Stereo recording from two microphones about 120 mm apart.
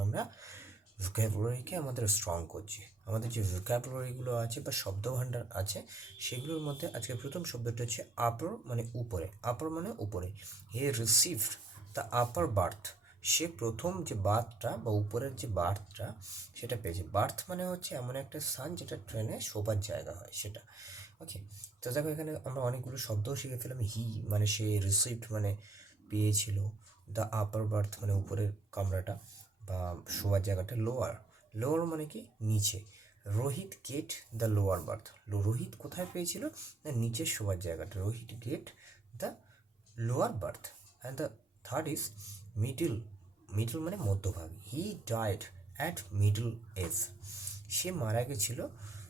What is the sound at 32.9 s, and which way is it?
Speech, 30° right (ahead or behind).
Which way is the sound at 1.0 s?
20° right (ahead or behind).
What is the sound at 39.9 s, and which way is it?
Speech, 30° right (ahead or behind).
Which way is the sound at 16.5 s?
25° right (ahead or behind).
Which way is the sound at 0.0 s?
30° right (ahead or behind).